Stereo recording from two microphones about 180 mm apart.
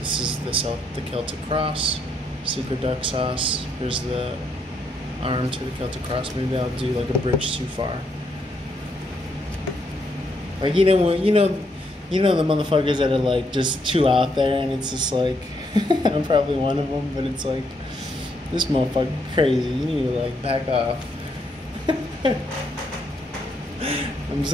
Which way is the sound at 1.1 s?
30° right (ahead or behind).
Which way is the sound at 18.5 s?
25° right (ahead or behind).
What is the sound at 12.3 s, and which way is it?
A man's voice, 25° right (ahead or behind).